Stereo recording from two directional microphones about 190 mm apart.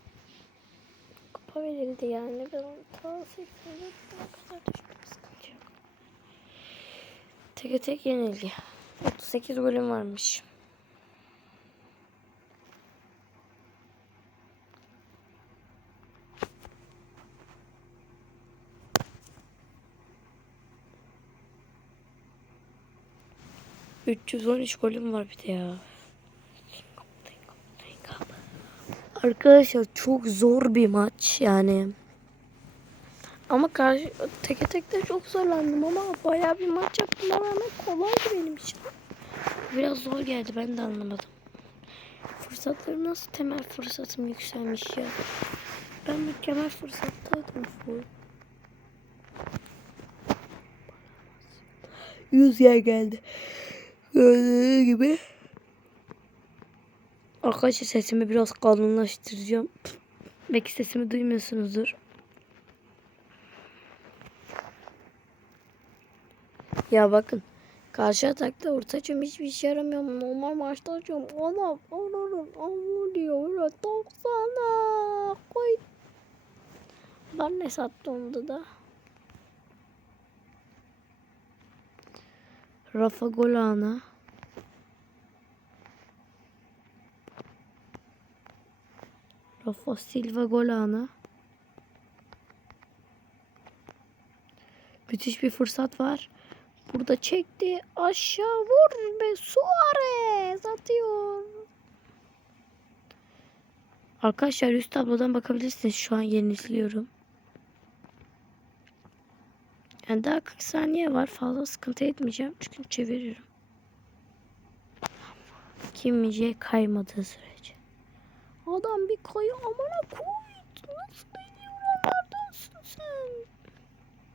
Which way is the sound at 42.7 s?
20° left (ahead or behind).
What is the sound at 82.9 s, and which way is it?
Speech, 10° left (ahead or behind).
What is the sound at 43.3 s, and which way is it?
Speech, 60° left (ahead or behind).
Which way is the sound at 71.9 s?
10° right (ahead or behind).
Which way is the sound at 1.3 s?
5° left (ahead or behind).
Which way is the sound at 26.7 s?
10° left (ahead or behind).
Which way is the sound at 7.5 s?
Centre (ahead or behind).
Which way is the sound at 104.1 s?
Centre (ahead or behind).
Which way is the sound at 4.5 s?
5° left (ahead or behind).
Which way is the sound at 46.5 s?
5° left (ahead or behind).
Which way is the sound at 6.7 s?
5° left (ahead or behind).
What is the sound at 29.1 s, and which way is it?
Speech, 10° right (ahead or behind).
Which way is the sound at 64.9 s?
15° right (ahead or behind).